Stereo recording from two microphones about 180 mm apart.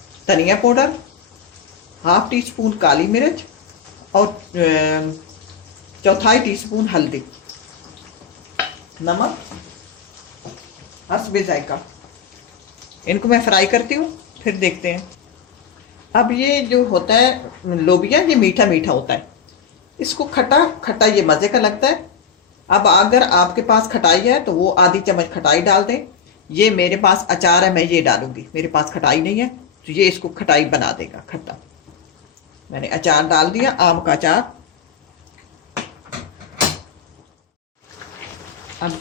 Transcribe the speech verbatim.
धनिया powder, half tea spoon काली मिर्च और चौथाई टीस्पून हल्दी, नमक हस्बे जायका। इनको मैं फ्राई करती हूँ, फिर देखते हैं। अब ये जो होता है लोबिया, ये मीठा मीठा होता है, इसको खट्टा खट्टा ये मज़े का लगता है। अब अगर आपके पास खटाई है तो वो आधी चम्मच खटाई डाल दें। ये मेरे पास अचार है, मैं ये डालूंगी, मेरे पास खटाई नहीं है तो ये इसको खटाई बना देगा खट्टा। मैंने अचार डाल दिया, आम का अचार।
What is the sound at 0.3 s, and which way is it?
Speech, 65° left (ahead or behind).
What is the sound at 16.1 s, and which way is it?
Speech, 60° left (ahead or behind).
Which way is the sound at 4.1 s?
65° left (ahead or behind).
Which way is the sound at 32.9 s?
60° left (ahead or behind).